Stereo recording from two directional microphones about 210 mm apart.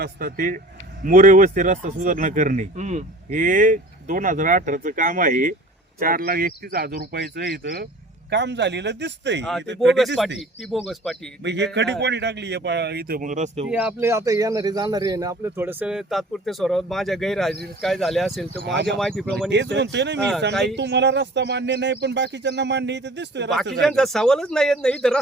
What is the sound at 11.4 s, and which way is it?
Speech, 55° right (ahead or behind).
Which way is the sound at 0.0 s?
45° right (ahead or behind).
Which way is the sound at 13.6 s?
5° right (ahead or behind).